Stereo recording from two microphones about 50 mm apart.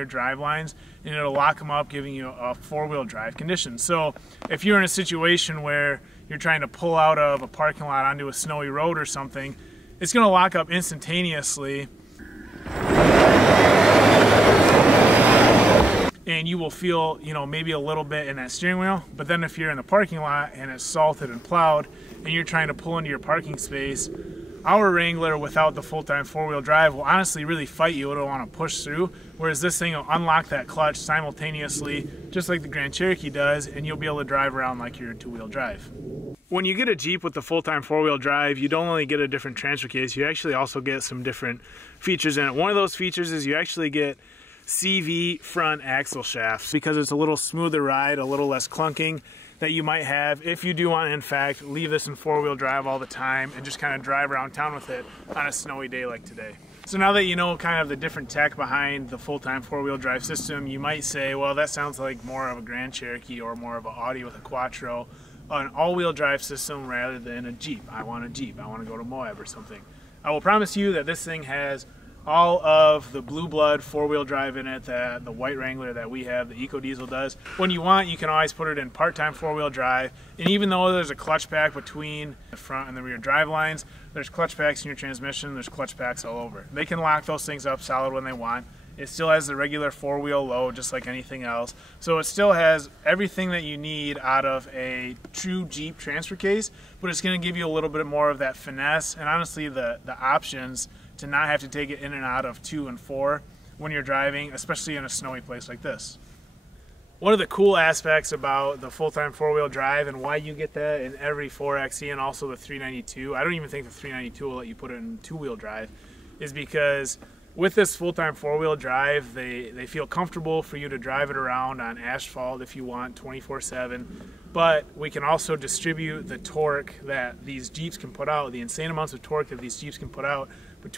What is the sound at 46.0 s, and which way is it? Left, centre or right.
Speech, left.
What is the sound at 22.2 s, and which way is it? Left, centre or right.
Speech, centre.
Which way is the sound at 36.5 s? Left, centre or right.
Left.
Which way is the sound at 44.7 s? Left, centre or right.
Left.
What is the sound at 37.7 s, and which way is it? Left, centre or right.
Speech, left.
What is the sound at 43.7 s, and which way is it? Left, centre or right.
Speech, left.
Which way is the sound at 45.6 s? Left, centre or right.
Left.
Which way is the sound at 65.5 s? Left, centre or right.
Centre.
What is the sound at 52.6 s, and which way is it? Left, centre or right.
Speech, centre.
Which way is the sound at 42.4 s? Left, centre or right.
Left.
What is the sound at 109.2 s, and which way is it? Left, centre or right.
Speech, centre.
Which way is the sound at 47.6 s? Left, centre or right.
Left.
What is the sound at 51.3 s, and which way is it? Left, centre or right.
Speech, left.